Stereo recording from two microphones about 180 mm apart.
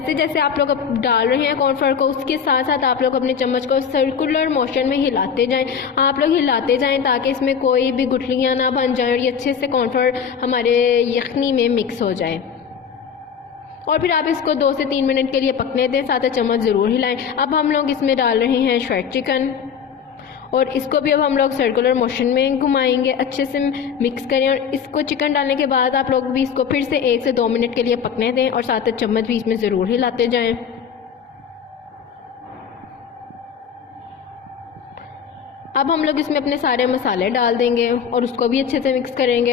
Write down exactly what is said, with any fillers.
जैसे जैसे आप लोग डाल रहे हैं कॉर्नफ्लोर को, उसके साथ साथ आप लोग अपने चम्मच को सर्कुलर मोशन में हिलाते जाएं। आप लोग हिलाते जाएं ताकि इसमें कोई भी गुठलियाँ ना बन जाएं और ये अच्छे से कॉर्नफ्लोर हमारे यखनी में मिक्स हो जाए। और फिर आप इसको दो से तीन मिनट के लिए पकने दें, साथ चम्मच ज़रूर हिलाएं। अब हम लोग इसमें डाल रहे हैं श्रेड चिकन और इसको भी अब हम लोग सर्कुलर मोशन में घुमाएंगे, अच्छे से मिक्स करें। और इसको चिकन डालने के बाद आप लोग भी इसको फिर से एक से दो मिनट के लिए पकने दें और साथ चम्मच भी इसमें ज़रूर हिलाते जाएं। अब हम लोग इसमें अपने सारे मसाले डाल देंगे और उसको भी अच्छे से मिक्स करेंगे।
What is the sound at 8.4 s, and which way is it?
A woman's voice, 45° left (ahead or behind).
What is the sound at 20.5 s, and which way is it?
A woman's voice, 65° left (ahead or behind).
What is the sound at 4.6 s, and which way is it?
A woman's voice, 75° left (ahead or behind).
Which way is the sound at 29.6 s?
70° left (ahead or behind).